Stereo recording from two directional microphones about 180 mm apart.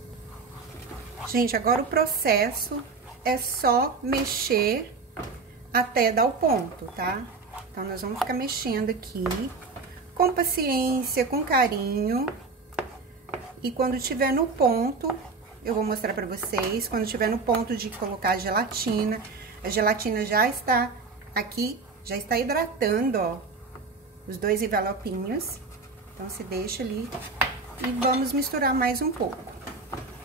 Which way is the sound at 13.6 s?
55° right (ahead or behind).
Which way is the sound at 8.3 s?
55° right (ahead or behind).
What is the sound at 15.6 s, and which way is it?
A woman's voice, 55° right (ahead or behind).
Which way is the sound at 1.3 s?
55° right (ahead or behind).